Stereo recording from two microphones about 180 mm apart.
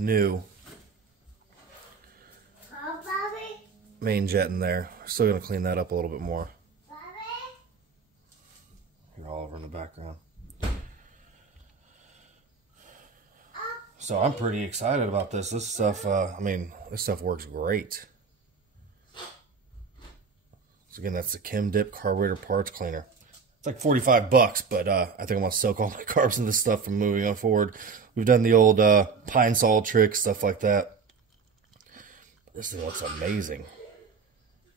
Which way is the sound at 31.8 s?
45° right (ahead or behind).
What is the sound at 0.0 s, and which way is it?
Speech, 55° right (ahead or behind).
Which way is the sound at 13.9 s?
40° right (ahead or behind).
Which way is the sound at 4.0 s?
55° right (ahead or behind).